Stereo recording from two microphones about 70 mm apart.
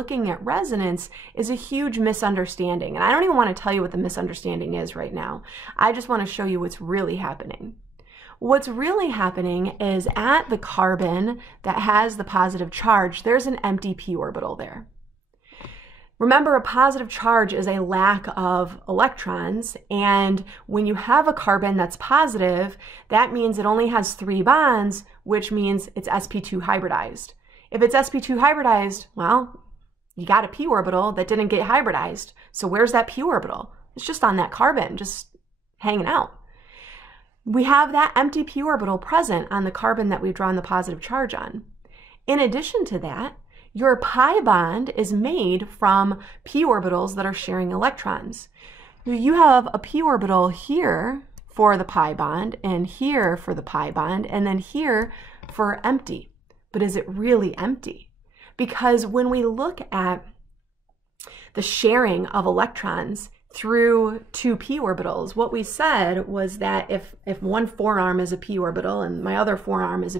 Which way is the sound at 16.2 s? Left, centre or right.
Right.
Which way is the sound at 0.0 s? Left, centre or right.
Right.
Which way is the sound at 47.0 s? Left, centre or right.
Right.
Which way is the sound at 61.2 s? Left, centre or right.
Right.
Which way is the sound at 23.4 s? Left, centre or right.
Right.